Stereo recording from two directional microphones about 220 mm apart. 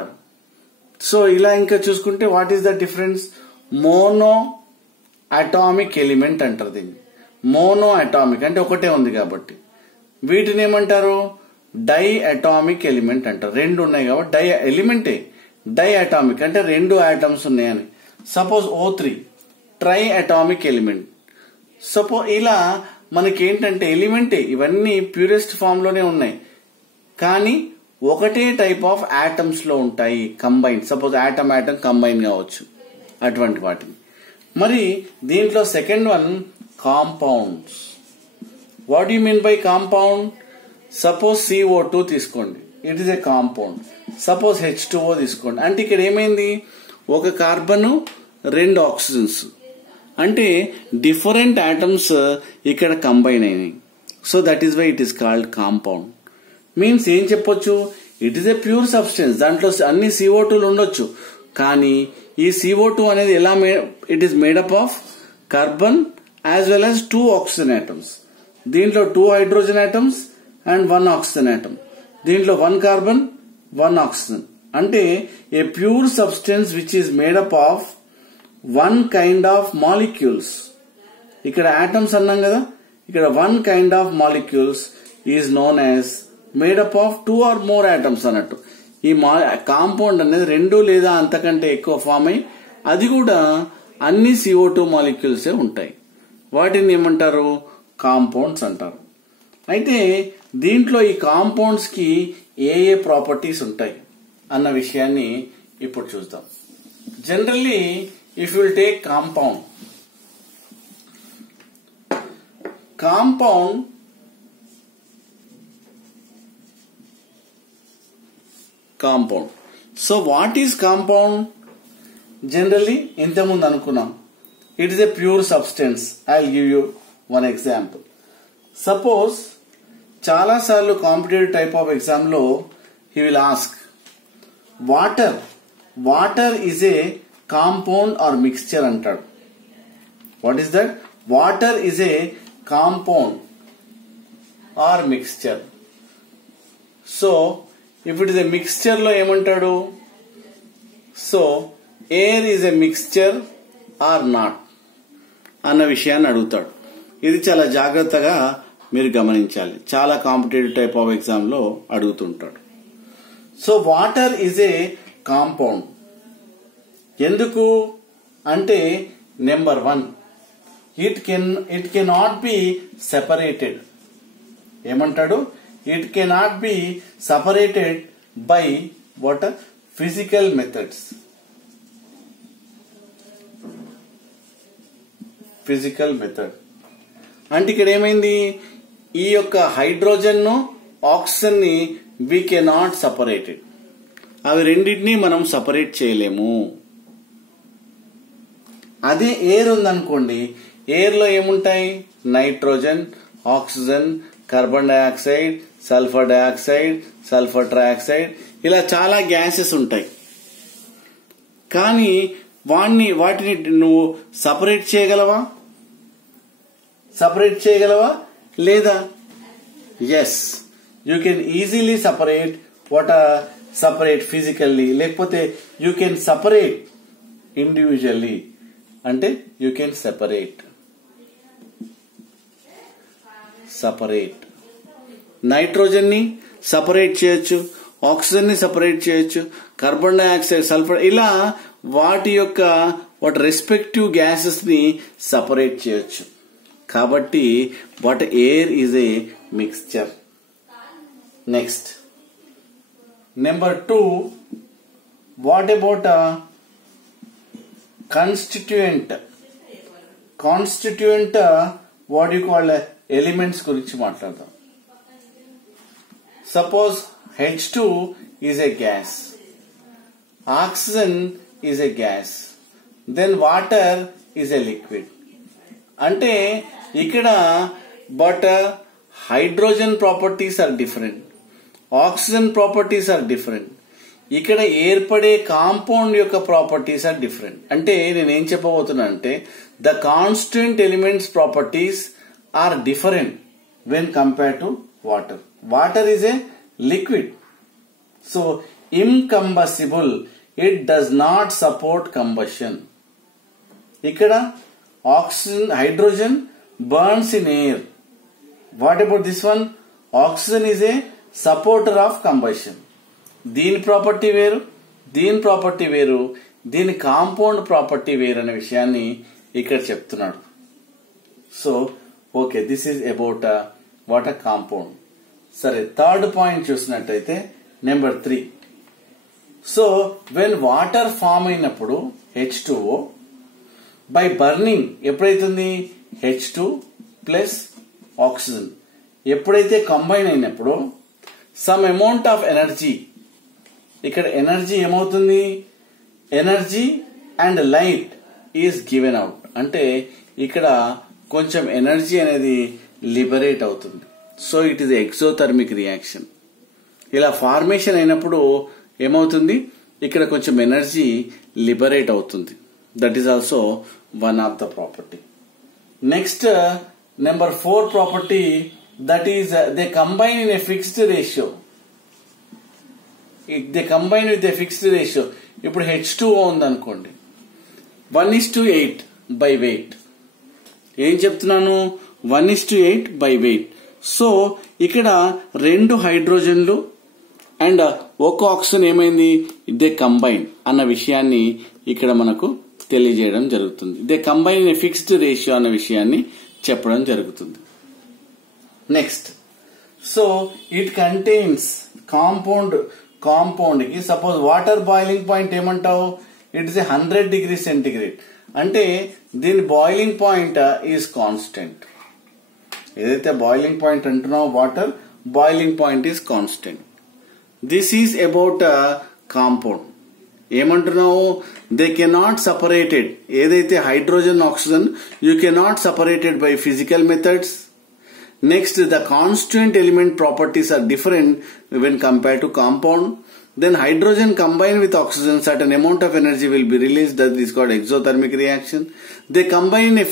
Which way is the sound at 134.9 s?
40° left (ahead or behind).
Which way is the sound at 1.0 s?
50° left (ahead or behind).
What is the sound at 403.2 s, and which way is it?
Speech, 45° left (ahead or behind).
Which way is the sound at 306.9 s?
45° left (ahead or behind).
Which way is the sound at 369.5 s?
50° left (ahead or behind).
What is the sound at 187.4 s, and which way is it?
Speech, 50° left (ahead or behind).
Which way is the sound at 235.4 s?
50° left (ahead or behind).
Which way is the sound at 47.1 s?
50° left (ahead or behind).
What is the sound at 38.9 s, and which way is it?
Speech, 45° left (ahead or behind).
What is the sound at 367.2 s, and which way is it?
Speech, 45° left (ahead or behind).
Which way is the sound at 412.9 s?
50° left (ahead or behind).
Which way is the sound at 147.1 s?
45° left (ahead or behind).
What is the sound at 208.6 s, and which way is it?
Speech, 50° left (ahead or behind).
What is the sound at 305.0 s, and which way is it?
Speech, 45° left (ahead or behind).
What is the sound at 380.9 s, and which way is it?
Speech, 40° left (ahead or behind).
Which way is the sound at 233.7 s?
45° left (ahead or behind).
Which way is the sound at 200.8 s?
45° left (ahead or behind).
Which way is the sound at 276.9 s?
50° left (ahead or behind).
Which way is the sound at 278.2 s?
50° left (ahead or behind).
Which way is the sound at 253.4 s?
45° left (ahead or behind).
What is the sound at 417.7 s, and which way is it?
Speech, 40° left (ahead or behind).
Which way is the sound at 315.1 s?
45° left (ahead or behind).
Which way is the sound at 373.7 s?
50° left (ahead or behind).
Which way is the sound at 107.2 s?
45° left (ahead or behind).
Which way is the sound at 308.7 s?
45° left (ahead or behind).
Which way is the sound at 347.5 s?
45° left (ahead or behind).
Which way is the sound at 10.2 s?
45° left (ahead or behind).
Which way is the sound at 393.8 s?
25° left (ahead or behind).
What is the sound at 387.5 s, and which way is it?
Speech, 25° left (ahead or behind).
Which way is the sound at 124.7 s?
50° left (ahead or behind).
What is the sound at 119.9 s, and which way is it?
Speech, 35° left (ahead or behind).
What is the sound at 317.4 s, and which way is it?
Speech, 45° left (ahead or behind).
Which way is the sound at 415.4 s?
45° left (ahead or behind).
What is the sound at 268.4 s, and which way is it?
Speech, 50° left (ahead or behind).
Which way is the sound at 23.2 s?
45° left (ahead or behind).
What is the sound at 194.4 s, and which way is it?
A man's voice, 40° left (ahead or behind).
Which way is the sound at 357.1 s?
50° left (ahead or behind).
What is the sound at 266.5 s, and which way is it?
Speech, 50° left (ahead or behind).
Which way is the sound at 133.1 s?
50° left (ahead or behind).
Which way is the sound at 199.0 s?
45° left (ahead or behind).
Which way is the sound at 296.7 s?
45° left (ahead or behind).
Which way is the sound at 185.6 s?
45° left (ahead or behind).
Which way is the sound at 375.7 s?
45° left (ahead or behind).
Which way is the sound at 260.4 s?
45° left (ahead or behind).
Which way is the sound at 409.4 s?
45° left (ahead or behind).